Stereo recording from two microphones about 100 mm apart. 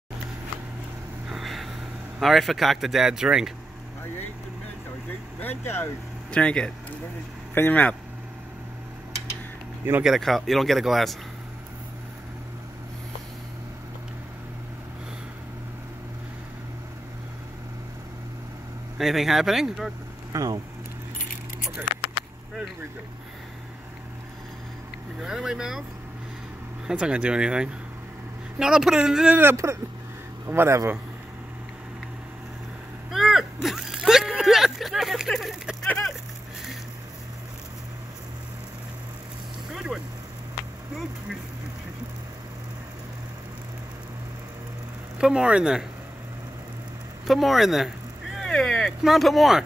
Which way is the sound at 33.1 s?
Centre (ahead or behind).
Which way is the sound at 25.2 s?
5° right (ahead or behind).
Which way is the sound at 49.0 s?
Centre (ahead or behind).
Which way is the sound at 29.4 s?
25° right (ahead or behind).